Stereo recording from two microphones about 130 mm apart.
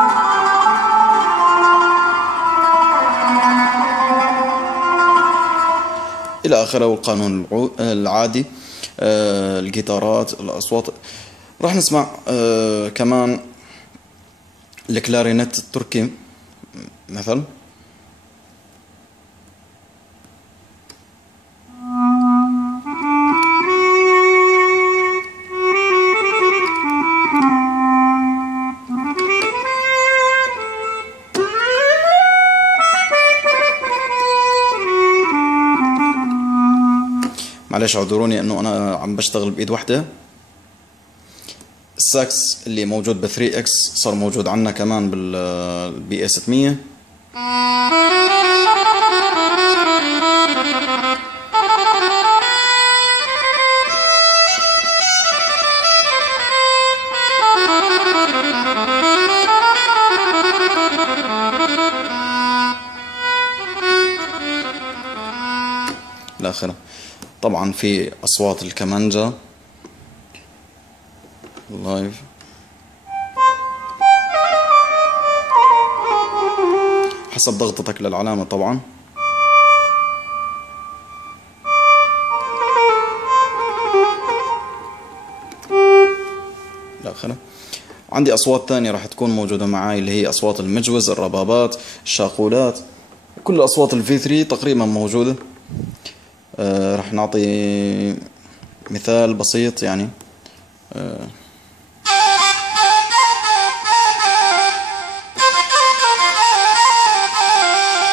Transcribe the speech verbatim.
إلى آخره. والقانون العادي آه الجيتارات، الأصوات. راح نسمع آه كمان الكلارينت التركي مثلا. معلش اعذروني انه انا عم بشتغل بايد واحدة. الساكس اللي موجود ب ثري اكس صار موجود عنا كمان بالبي اي ستمية. الآخرة. طبعا في أصوات الكمانجا لايف، حسب ضغطتك للعلامة طبعا. الآخرة. عندي أصوات ثانية راح تكون موجودة معاي اللي هي أصوات المجوز، الربابات، الشاقولات، كل أصوات الفي ثري تقريبا موجودة. آه راح نعطي مثال بسيط يعني. آه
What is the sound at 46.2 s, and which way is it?
Speech, 10° left (ahead or behind).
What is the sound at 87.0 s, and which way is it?
Speech, 10° left (ahead or behind).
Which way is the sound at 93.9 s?
Centre (ahead or behind).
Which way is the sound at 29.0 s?
5° left (ahead or behind).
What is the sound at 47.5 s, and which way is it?
Music, 25° left (ahead or behind).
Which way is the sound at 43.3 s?
5° left (ahead or behind).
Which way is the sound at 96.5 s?
5° right (ahead or behind).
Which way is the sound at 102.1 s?
10° right (ahead or behind).